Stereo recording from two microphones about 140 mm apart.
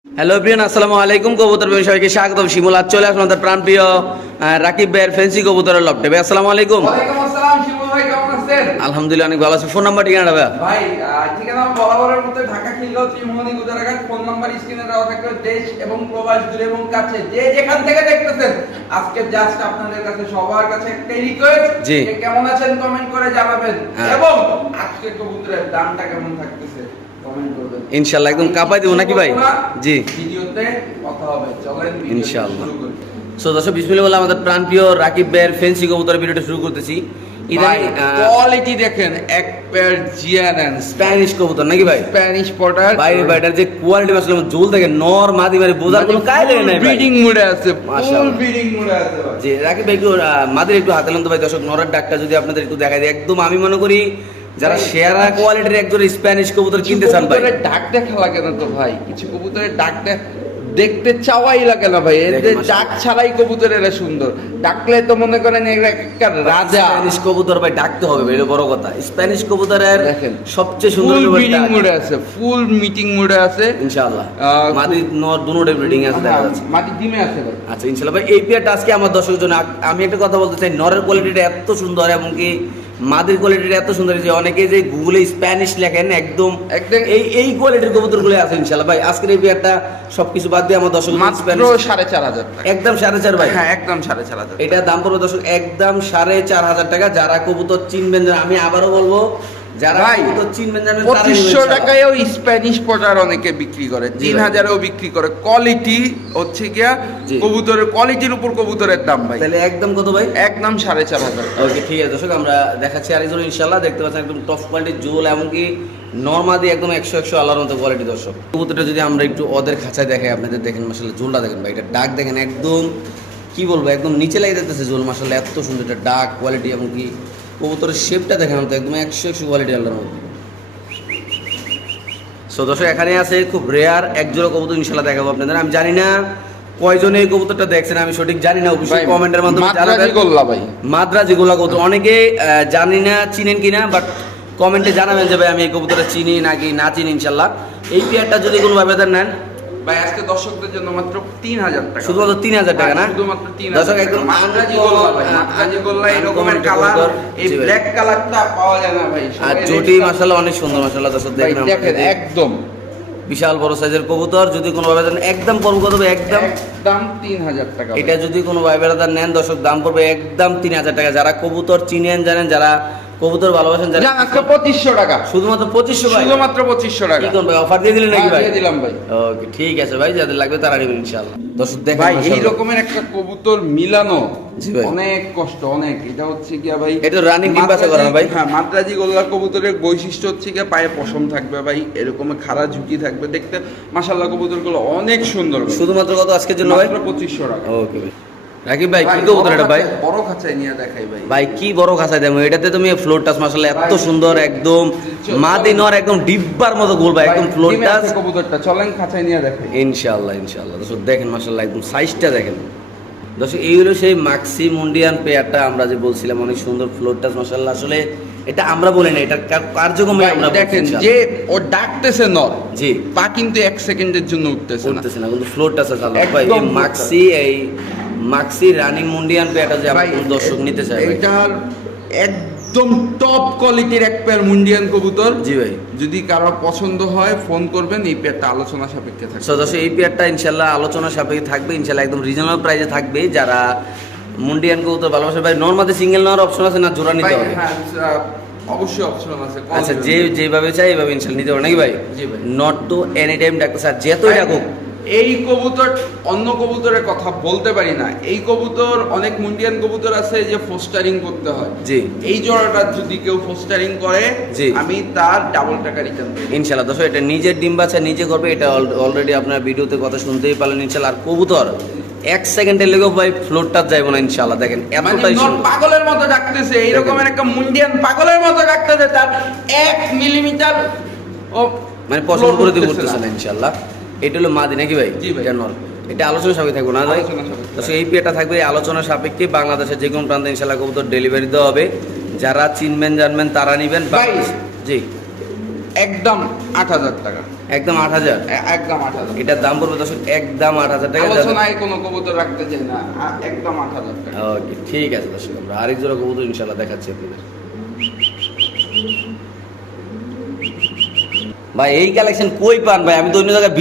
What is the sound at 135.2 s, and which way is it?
A man's voice, 15° right (ahead or behind).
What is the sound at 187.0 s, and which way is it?
A man's voice, 10° right (ahead or behind).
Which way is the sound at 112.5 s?
35° right (ahead or behind).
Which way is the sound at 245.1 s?
5° right (ahead or behind).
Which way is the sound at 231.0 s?
40° right (ahead or behind).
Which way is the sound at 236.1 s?
55° right (ahead or behind).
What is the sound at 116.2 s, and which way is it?
A man's voice, 15° right (ahead or behind).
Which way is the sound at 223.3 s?
50° left (ahead or behind).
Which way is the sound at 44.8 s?
10° right (ahead or behind).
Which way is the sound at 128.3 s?
40° right (ahead or behind).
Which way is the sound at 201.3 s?
Centre (ahead or behind).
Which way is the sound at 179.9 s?
20° right (ahead or behind).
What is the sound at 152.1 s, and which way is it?
A man's voice, 10° right (ahead or behind).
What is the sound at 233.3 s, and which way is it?
A man's voice, 40° right (ahead or behind).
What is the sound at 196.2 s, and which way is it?
A man's voice, 20° right (ahead or behind).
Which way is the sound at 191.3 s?
40° left (ahead or behind).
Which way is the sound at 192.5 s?
20° left (ahead or behind).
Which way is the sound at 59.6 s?
80° left.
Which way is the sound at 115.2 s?
30° right (ahead or behind).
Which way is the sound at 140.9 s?
5° right (ahead or behind).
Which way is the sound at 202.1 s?
5° left (ahead or behind).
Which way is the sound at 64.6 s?
75° left (ahead or behind).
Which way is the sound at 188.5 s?
25° left (ahead or behind).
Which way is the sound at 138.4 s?
25° right (ahead or behind).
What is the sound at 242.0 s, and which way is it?
A man's voice, 10° left (ahead or behind).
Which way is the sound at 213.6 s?
20° right (ahead or behind).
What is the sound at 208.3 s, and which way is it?
Speech, 90° left.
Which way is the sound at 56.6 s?
55° right (ahead or behind).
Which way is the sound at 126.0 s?
25° right (ahead or behind).